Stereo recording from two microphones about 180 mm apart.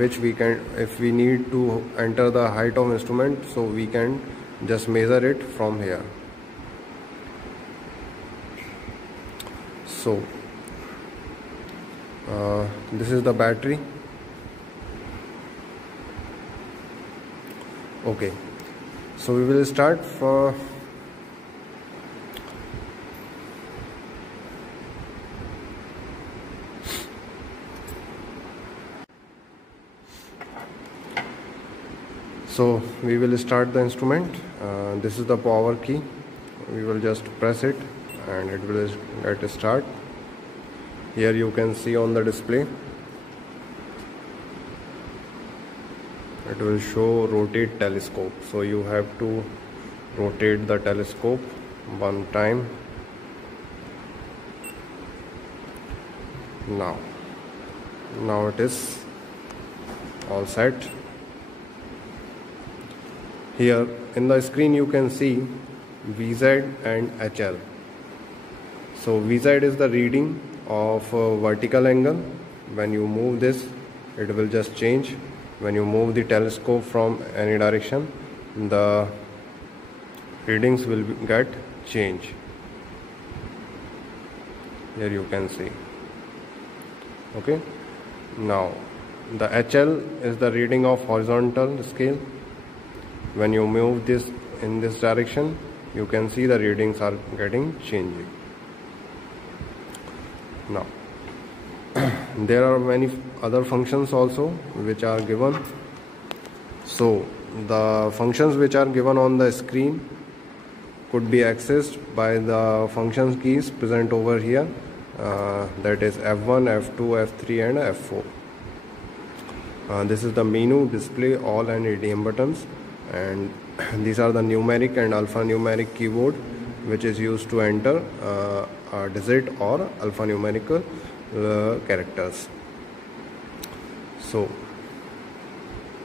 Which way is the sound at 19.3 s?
5° right (ahead or behind).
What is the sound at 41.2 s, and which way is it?
Speech, centre (ahead or behind).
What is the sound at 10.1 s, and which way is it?
Speech, 5° left (ahead or behind).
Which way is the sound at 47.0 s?
Centre (ahead or behind).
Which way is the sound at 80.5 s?
5° left (ahead or behind).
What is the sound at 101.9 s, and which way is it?
A man's voice, centre (ahead or behind).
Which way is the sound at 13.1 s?
5° right (ahead or behind).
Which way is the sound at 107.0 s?
5° right (ahead or behind).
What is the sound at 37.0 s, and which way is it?
Speech, centre (ahead or behind).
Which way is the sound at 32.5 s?
Centre (ahead or behind).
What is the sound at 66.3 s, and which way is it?
Speech, centre (ahead or behind).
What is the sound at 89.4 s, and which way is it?
Speech, 5° left (ahead or behind).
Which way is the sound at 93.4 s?
Centre (ahead or behind).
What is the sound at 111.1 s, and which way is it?
A man's voice, centre (ahead or behind).